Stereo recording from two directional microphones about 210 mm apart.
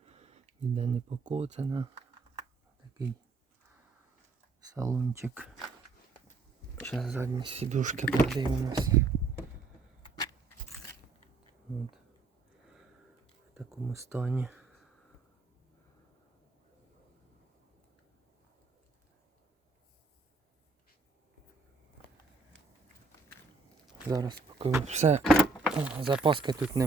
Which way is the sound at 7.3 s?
25° right (ahead or behind).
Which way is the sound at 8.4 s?
20° right (ahead or behind).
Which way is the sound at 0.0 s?
30° right (ahead or behind).